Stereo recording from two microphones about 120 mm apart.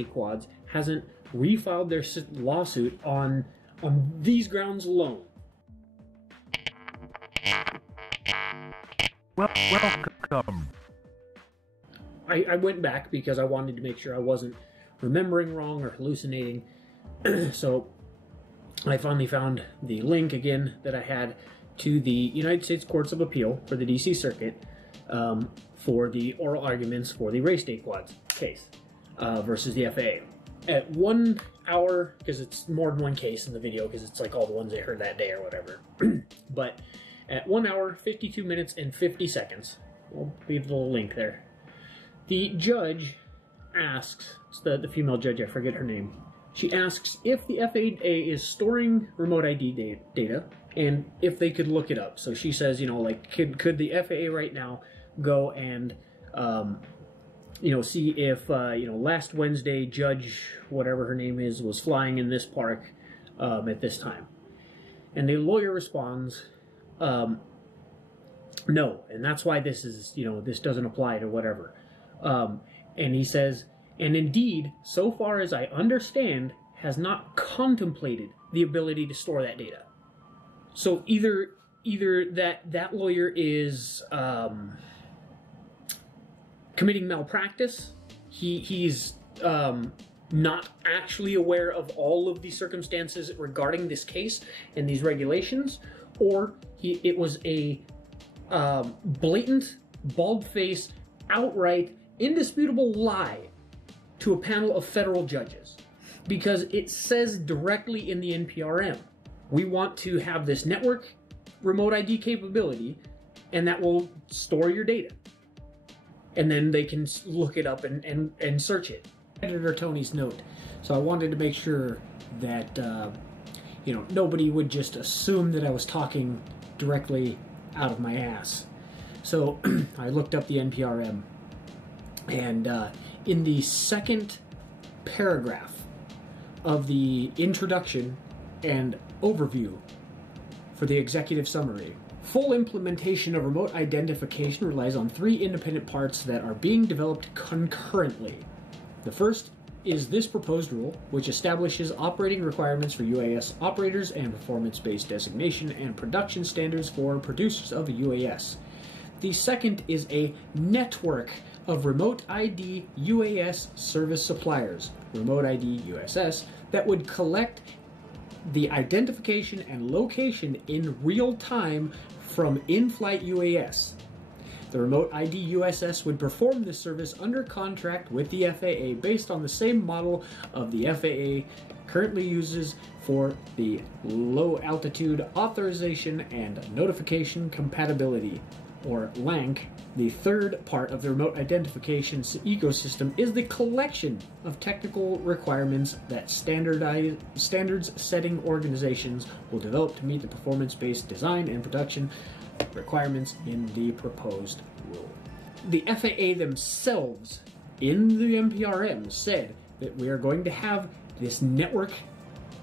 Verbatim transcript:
Quads hasn't refiled their lawsuit on on these grounds alone. Well, welcome. I, I went back because I wanted to make sure I wasn't remembering wrong or hallucinating. So I finally found the link again that I had to the United States Courts of Appeal for the D C Circuit um, for the oral arguments for the race day quads case uh, versus the F A A. At one hour, because it's more than one case in the video, because it's like all the ones they heard that day or whatever. But at one hour, fifty-two minutes, and fifty seconds, we'll leave the little link there, the judge asks, it's the, the female judge, I forget her name, she asks if the F A A is storing remote I D data, and if they could look it up. So she says, you know, like, could, could the F A A right now go and, um, you know, see if, uh, you know, last Wednesday, Judge, whatever her name is, was flying in this park um, at this time. And the lawyer responds, um, no, and that's why this is, you know, this doesn't apply to whatever. Um, and he says, and indeed, so far as I understand, has not contemplated the ability to store that data. So either either that that lawyer is um, committing malpractice, he he's um, not actually aware of all of the circumstances regarding this case and these regulations, or he it was a um, blatant, bald-faced, outright, indisputable lie to a panel of federal judges, because it says directly in the N P R M, we want to have this network remote I D capability, and that will store your data. And then they can look it up and, and, and search it. Editor Tony's note. So I wanted to make sure that, uh, you know, nobody would just assume that I was talking directly out of my ass. So I looked up the N P R M, and uh, in the second paragraph of the introduction and overview for the executive summary, full implementation of remote identification relies on three independent parts that are being developed concurrently. The first is this proposed rule, which establishes operating requirements for U A S operators and performance-based designation and production standards for producers of a U A S. The second is a network of remote I D U A S service suppliers, remote I D U S S, that would collect the identification and location in real time from in-flight U A S. The remote I D U S S would perform this service under contract with the F A A based on the same model of the F A A currently uses for the low altitude authorization and notification compatibility, or LANC. The third part of the remote identification ecosystem is the collection of technical requirements that standardize, standards-setting organizations will develop to meet the performance-based design and production requirements in the proposed rule. The F A A themselves, in the N P R M, said that we are going to have this network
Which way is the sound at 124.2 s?
40° left (ahead or behind).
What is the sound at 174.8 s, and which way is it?
Speech, 40° left (ahead or behind).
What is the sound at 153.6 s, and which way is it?
Speech, 45° left (ahead or behind).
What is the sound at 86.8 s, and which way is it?
Speech, 45° left (ahead or behind).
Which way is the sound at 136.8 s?
45° left (ahead or behind).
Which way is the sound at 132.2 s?
40° left (ahead or behind).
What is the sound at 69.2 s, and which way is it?
Speech, 45° left (ahead or behind).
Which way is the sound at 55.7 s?
45° left (ahead or behind).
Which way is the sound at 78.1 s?
55° right (ahead or behind).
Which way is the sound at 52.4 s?
45° left (ahead or behind).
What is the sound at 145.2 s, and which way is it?
Speech, 40° left (ahead or behind).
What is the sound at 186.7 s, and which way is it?
Speech, 40° left (ahead or behind).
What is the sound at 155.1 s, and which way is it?
Speech, 40° left (ahead or behind).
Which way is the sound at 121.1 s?
40° left (ahead or behind).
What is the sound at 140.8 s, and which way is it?
Speech, 45° left (ahead or behind).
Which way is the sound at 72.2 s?
45° left (ahead or behind).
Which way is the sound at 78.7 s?
40° left (ahead or behind).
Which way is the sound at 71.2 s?
30° left (ahead or behind).